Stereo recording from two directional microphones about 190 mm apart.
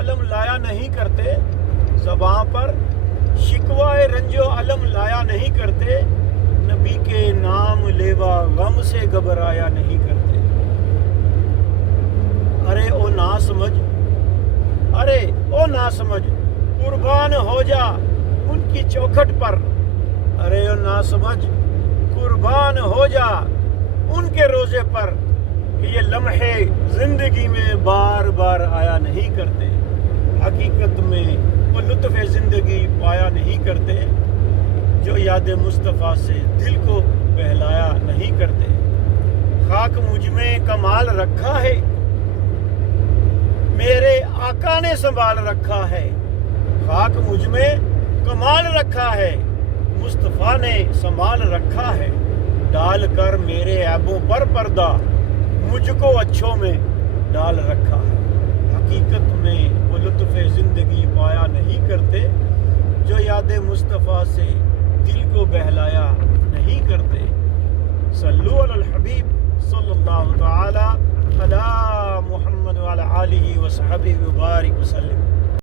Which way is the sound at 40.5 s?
15° left (ahead or behind).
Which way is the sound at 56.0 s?
15° left (ahead or behind).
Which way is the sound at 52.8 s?
10° left (ahead or behind).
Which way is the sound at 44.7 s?
20° left (ahead or behind).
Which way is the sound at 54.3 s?
10° left (ahead or behind).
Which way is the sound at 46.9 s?
10° left (ahead or behind).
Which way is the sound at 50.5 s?
15° left (ahead or behind).